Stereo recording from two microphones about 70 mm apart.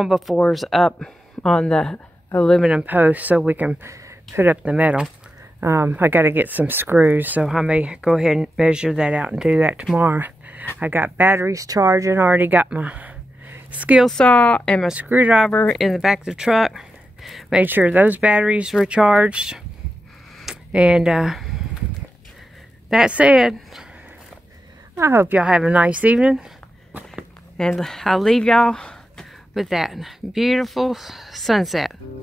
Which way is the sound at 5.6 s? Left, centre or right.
Right.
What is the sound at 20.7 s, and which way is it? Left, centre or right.
Speech, centre.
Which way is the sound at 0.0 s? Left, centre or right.
Centre.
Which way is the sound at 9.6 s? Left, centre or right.
Right.